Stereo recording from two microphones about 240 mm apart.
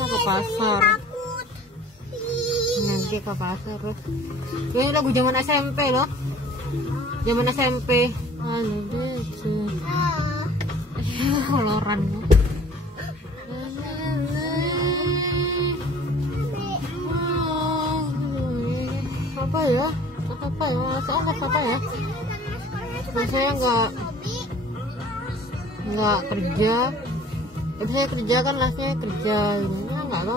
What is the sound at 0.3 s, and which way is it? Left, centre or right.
Speech, centre.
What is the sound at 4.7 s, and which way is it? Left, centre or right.
Speech, centre.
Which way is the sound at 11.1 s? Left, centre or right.
Centre.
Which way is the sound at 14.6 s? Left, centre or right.
Centre.